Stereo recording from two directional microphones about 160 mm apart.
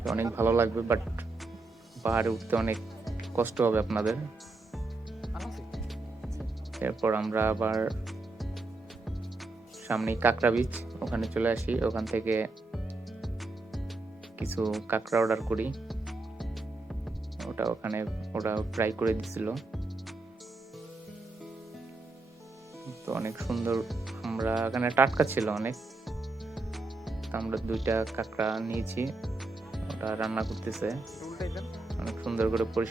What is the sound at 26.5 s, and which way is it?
Music, centre (ahead or behind).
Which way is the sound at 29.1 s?
Centre (ahead or behind).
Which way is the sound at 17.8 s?
20° right (ahead or behind).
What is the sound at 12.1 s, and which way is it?
Speech, 10° right (ahead or behind).